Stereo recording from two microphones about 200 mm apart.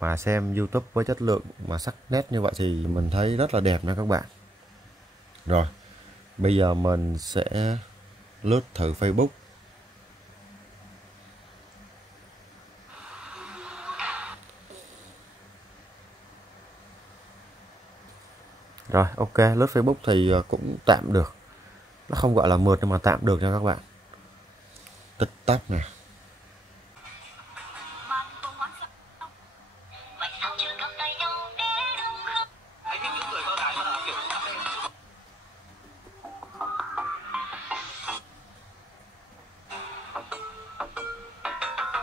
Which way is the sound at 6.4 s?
25° right (ahead or behind).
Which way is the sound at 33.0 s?
5° right (ahead or behind).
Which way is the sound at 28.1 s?
10° right (ahead or behind).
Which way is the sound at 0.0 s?
15° right (ahead or behind).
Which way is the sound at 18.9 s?
15° right (ahead or behind).